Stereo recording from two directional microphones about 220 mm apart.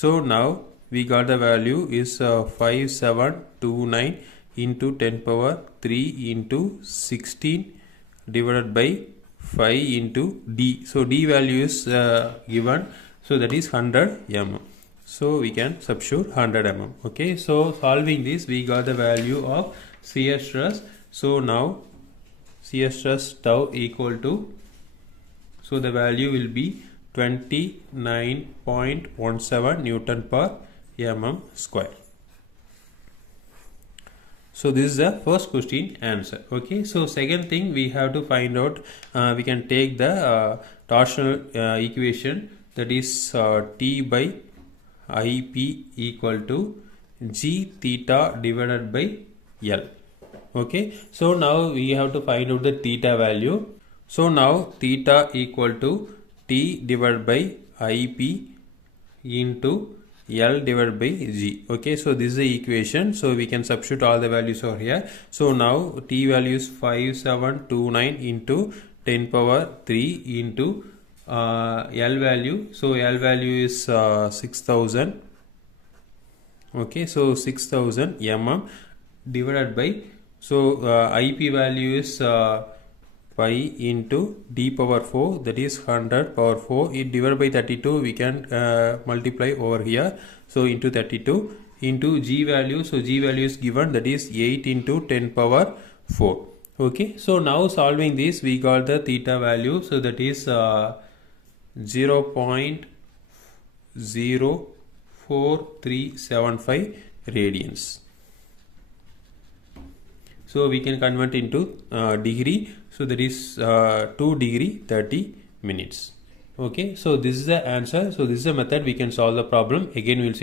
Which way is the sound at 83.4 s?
40° left (ahead or behind).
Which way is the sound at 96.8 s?
40° left (ahead or behind).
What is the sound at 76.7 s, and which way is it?
Speech, 40° left (ahead or behind).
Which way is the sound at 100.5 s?
50° left (ahead or behind).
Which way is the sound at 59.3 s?
50° left (ahead or behind).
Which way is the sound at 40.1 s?
40° left (ahead or behind).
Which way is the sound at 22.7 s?
35° left (ahead or behind).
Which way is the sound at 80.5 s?
40° left (ahead or behind).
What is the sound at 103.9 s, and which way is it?
Speech, 40° left (ahead or behind).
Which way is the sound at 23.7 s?
50° left (ahead or behind).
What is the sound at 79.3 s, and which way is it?
Speech, 50° left (ahead or behind).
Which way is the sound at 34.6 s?
40° left (ahead or behind).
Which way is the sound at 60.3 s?
40° left (ahead or behind).